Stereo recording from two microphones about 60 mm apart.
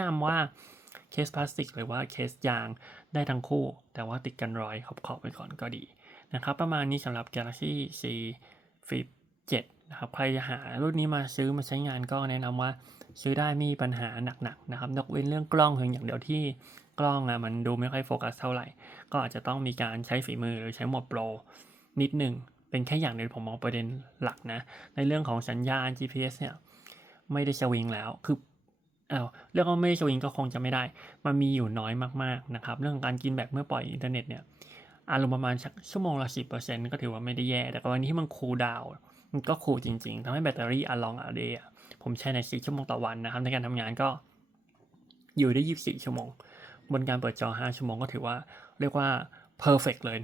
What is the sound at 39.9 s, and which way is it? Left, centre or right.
Speech, right.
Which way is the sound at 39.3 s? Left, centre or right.
Right.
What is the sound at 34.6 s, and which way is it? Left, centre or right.
Whispering, right.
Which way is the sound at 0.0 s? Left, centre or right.
Right.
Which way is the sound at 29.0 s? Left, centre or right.
Right.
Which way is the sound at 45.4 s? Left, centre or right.
Right.